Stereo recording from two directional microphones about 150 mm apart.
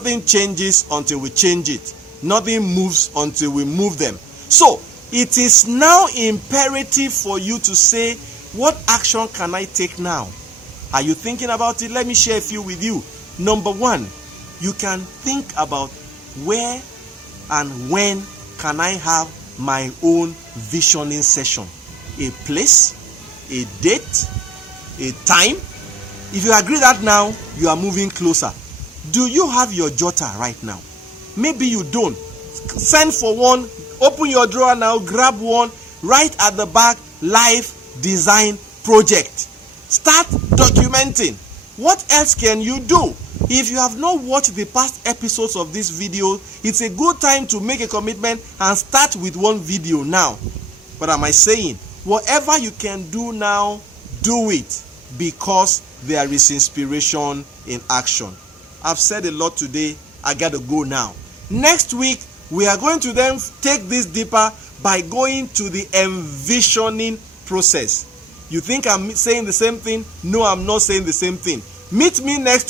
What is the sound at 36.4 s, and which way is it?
A man's voice, 15° right (ahead or behind).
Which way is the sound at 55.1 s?
15° right (ahead or behind).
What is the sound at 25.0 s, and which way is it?
A woman's voice, 15° right (ahead or behind).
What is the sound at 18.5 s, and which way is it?
A woman's voice, 15° right (ahead or behind).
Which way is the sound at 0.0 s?
20° right (ahead or behind).